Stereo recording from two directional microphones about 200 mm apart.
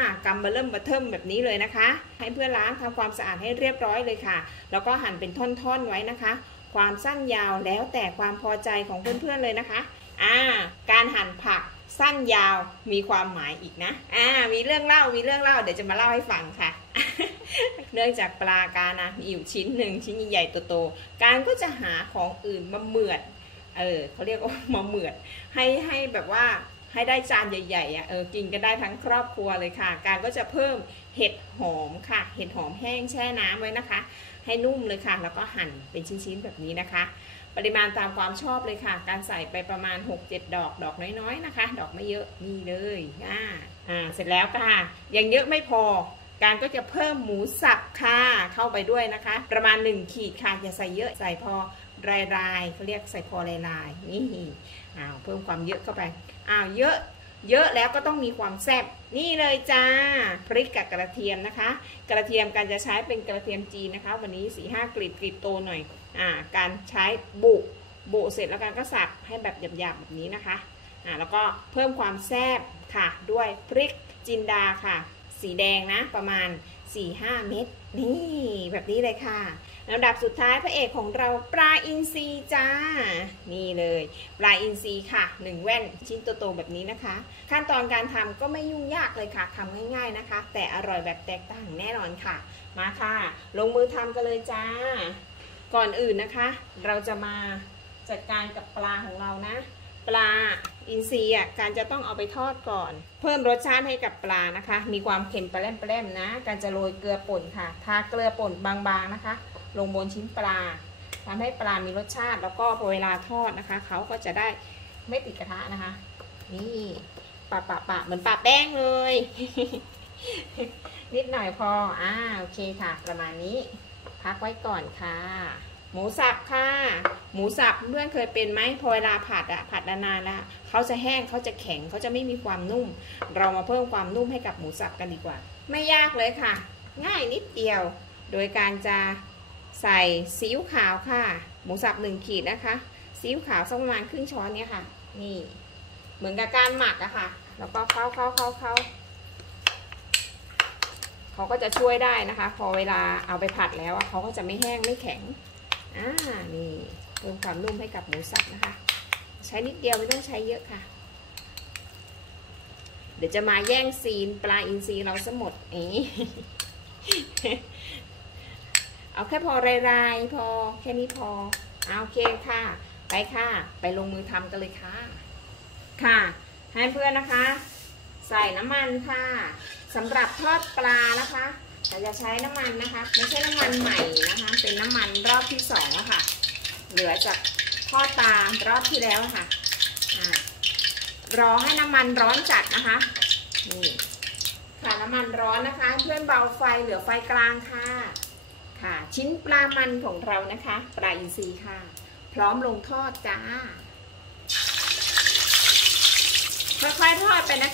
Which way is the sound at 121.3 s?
15° left (ahead or behind).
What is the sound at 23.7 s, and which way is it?
Speech, 45° left (ahead or behind).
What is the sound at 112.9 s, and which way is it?
A woman's voice, 35° left (ahead or behind).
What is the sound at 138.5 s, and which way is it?
A woman's voice, 40° left (ahead or behind).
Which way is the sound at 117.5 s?
25° left (ahead or behind).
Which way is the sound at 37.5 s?
40° left (ahead or behind).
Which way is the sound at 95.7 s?
40° left (ahead or behind).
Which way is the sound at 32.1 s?
45° left (ahead or behind).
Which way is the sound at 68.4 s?
40° left (ahead or behind).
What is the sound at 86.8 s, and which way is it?
A woman's voice, 40° left (ahead or behind).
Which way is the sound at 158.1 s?
5° right (ahead or behind).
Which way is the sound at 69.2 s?
40° left (ahead or behind).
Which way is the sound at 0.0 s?
45° left (ahead or behind).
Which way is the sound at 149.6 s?
5° right (ahead or behind).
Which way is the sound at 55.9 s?
45° left (ahead or behind).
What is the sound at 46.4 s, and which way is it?
A woman's voice, 45° left (ahead or behind).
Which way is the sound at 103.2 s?
30° left (ahead or behind).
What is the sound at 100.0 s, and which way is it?
A woman's voice, 45° left (ahead or behind).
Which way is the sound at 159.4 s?
35° left (ahead or behind).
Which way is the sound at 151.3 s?
25° left (ahead or behind).